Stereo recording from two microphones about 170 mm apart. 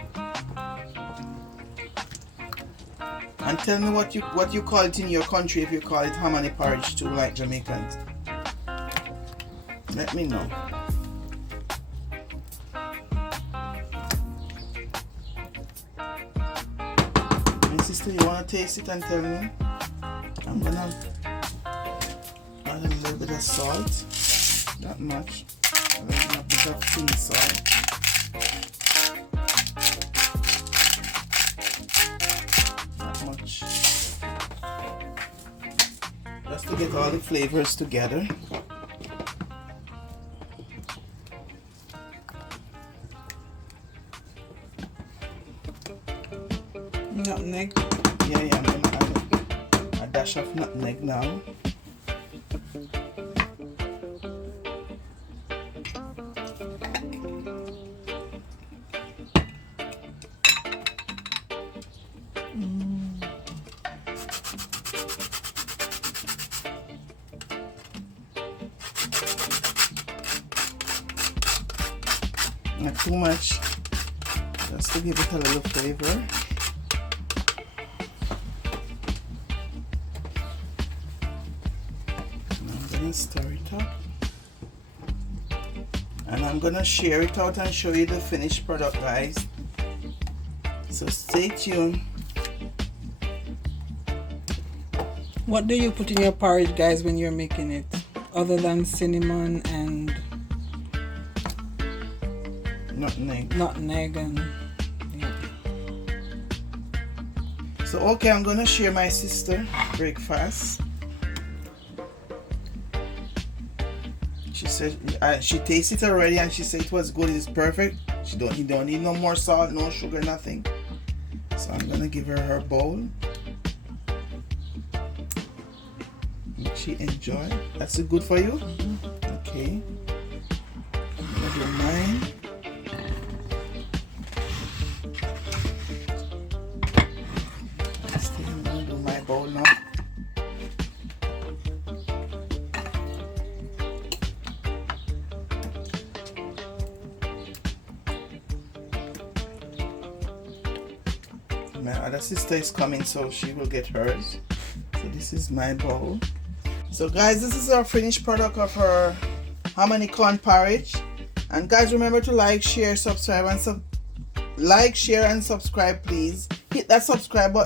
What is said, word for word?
And tell me what you what you call it in your country, if you call it hominy porridge too, like Jamaicans. Let me know. My sister, you wanna taste it and tell me? I'm gonna add a little bit of salt. Not much. A little bit of pink salt. Just to get all the flavors together. Nutmeg? Yeah, yeah, I'm gonna add a, a dash of nutmeg now. Not too much, just to give it a little flavor. And I'm going to stir it up. And I'm going to share it out and show you the finished product, guys. So stay tuned. What do you put in your porridge, guys, when you're making it? Other than cinnamon and nutmeg. Nutmeg and yeah. So okay, I'm gonna share my sister breakfast. She said uh, she tasted it already and she said it was good. It's perfect. She don't you don't need no more salt, no sugar, nothing. So I'm gonna give her her bowl. Make she enjoy. That's it good for you? Mm-hmm. Okay. I'm gonna do mine. Now. My other sister is coming, so she will get hers. So this is my bowl. So guys, this is our finished product of our hominy corn porridge. And guys, remember to like, share, subscribe, and sub like, share, and subscribe, please. Hit that subscribe button.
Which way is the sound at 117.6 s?
65° left (ahead or behind).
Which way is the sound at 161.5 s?
45° left (ahead or behind).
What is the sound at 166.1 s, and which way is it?
Music, centre (ahead or behind).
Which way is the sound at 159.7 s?
40° left (ahead or behind).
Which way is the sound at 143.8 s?
Centre (ahead or behind).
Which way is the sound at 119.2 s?
65° left (ahead or behind).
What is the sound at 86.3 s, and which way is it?
Speech, 55° left (ahead or behind).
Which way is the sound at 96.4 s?
10° right (ahead or behind).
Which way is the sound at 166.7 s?
45° left (ahead or behind).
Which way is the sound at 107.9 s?
65° left (ahead or behind).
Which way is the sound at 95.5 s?
10° right (ahead or behind).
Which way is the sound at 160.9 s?
Centre (ahead or behind).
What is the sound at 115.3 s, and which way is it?
Speech, 60° left (ahead or behind).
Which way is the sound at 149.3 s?
Centre (ahead or behind).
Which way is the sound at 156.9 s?
35° left (ahead or behind).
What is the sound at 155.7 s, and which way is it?
Speech, centre (ahead or behind).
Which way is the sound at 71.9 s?
5° left (ahead or behind).